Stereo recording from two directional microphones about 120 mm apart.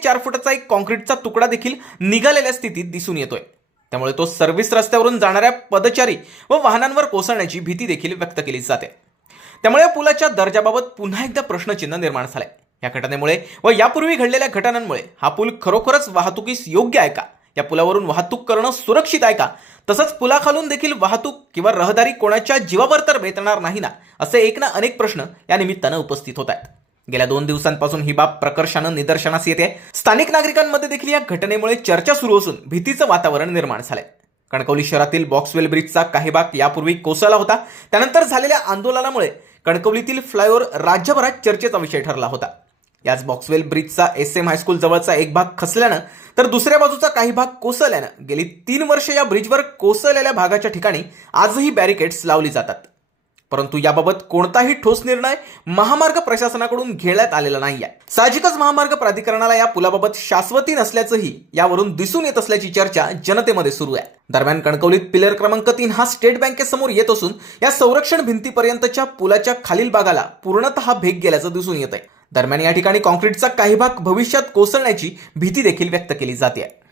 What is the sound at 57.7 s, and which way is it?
Speech, 25° right (ahead or behind).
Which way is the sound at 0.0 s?
15° right (ahead or behind).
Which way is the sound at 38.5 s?
25° right (ahead or behind).